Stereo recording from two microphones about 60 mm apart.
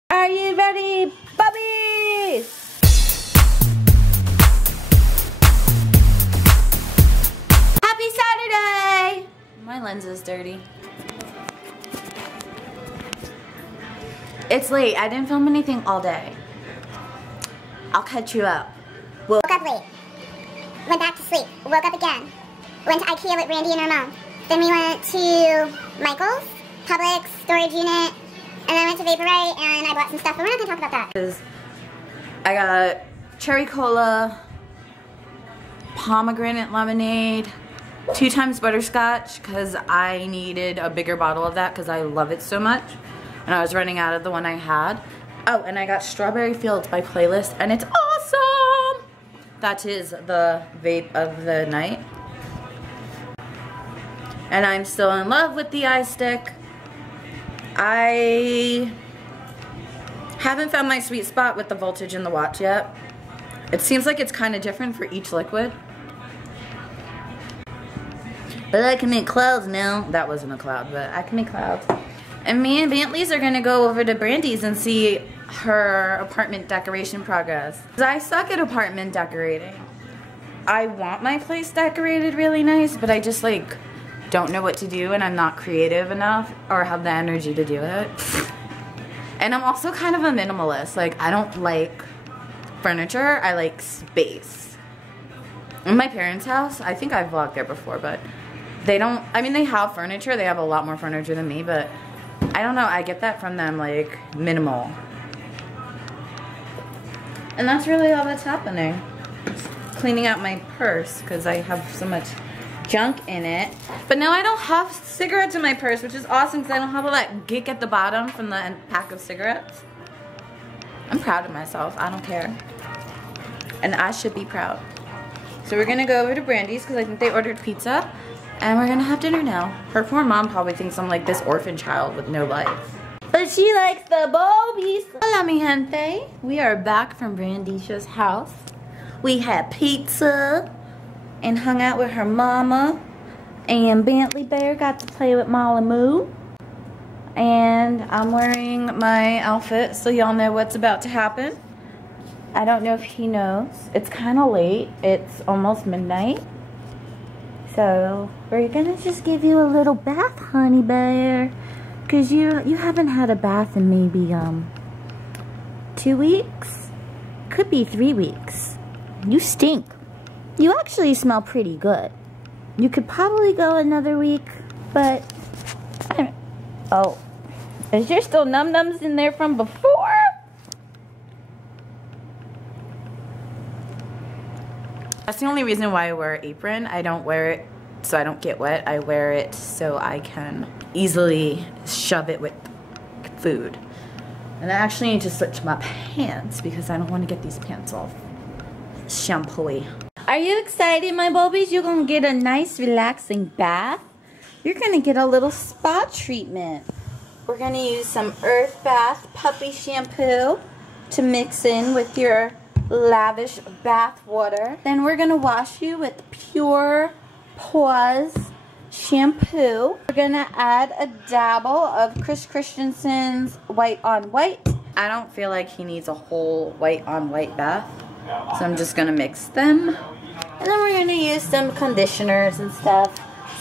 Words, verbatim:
Are you ready, puppies? Happy Saturday! My lens is dirty. It's late. I didn't film anything all day. I'll catch you up. Woke up late. Went back to sleep. Woke up again. Went to IKEA with Randy and her mom. Then we went to Michael's, Publix, storage unit, and then I went to Vaporite and I bought some stuff, but we're not going to talk about that. I got cherry cola, pomegranate lemonade, two times butterscotch because I needed a bigger bottle of that because I love it so much. And I was running out of the one I had. Oh, and I got Strawberry Fields by Playlist, and it's awesome! That is the vape of the night. And I'm still in love with the iStick. I haven't found my sweet spot with the voltage in the watch yet. It seems like it's kind of different for each liquid. But I can make clouds now. That wasn't a cloud, but I can make clouds. And me and Bentley's are gonna go over to Brandy's and see her apartment decoration progress. Because I suck at apartment decorating. I want my place decorated really nice, but I just like don't know what to do and I'm not creative enough or have the energy to do it. And I'm also kind of a minimalist. Like I don't like furniture, I like space. In my parents' house, I think I've vlogged there before, but they don't, I mean they have furniture, they have a lot more furniture than me, but I don't know, I get that from them, like, minimal. And that's really all that's happening. Just cleaning out my purse, because I have so much junk in it. But now I don't have cigarettes in my purse, which is awesome, because I don't have all that gick at the bottom from the pack of cigarettes. I'm proud of myself, I don't care. And I should be proud. So we're going to go over to Brandy's, because I think they ordered pizza. And we're gonna have dinner now. Her poor mom probably thinks I'm like this orphan child with no life. But she likes the Bobies. Hola mi gente. We are back from Brandisha's house. We had pizza and hung out with her mama. And Bentley Bear got to play with Molly Moo. And I'm wearing my outfit so y'all know what's about to happen. I don't know if he knows. It's kind of late. It's almost midnight. So, we're gonna just give you a little bath, honey bear. Cause you you haven't had a bath in maybe um two weeks? Could be three weeks. You stink. You actually smell pretty good. You could probably go another week, but I don't, oh. Is there still num nums in there from before? That's the only reason why I wear an apron. I don't wear it so I don't get wet. I wear it so I can easily shove it with food. And I actually need to switch my pants because I don't want to get these pants off. Shampoo-y. Are you excited, my Bobies? You're going to get a nice relaxing bath. You're going to get a little spa treatment. We're going to use some Earth Bath puppy shampoo to mix in with your lavish bath water. Then we're gonna wash you with Pure Paws shampoo. We're gonna add a dabble of Chris Christensen's White on White. I don't feel like he needs a whole white on white bath, so I'm just gonna mix them. And then we're gonna use some conditioners and stuff.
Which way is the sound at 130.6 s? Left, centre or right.
Centre.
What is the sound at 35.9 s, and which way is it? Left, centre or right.
A woman's voice, centre.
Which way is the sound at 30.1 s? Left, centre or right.
Centre.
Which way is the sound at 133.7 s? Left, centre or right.
Left.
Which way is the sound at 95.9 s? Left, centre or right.
Centre.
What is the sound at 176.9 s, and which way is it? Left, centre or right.
A woman's voice, right.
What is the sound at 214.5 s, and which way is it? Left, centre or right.
A woman's voice, right.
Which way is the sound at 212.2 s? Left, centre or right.
Centre.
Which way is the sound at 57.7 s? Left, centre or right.
Centre.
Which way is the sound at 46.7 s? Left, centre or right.
Centre.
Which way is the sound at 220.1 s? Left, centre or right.
Right.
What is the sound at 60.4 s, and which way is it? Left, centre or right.
A woman's voice, centre.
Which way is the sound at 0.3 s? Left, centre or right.
Right.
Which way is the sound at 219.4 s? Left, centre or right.
Centre.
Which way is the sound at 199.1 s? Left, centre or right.
Centre.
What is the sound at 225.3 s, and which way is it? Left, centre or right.
Speech, centre.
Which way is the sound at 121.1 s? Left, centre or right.
Centre.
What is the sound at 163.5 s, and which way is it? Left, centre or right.
Speech, right.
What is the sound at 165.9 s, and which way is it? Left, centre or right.
A woman's voice, right.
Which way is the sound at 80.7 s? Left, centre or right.
Centre.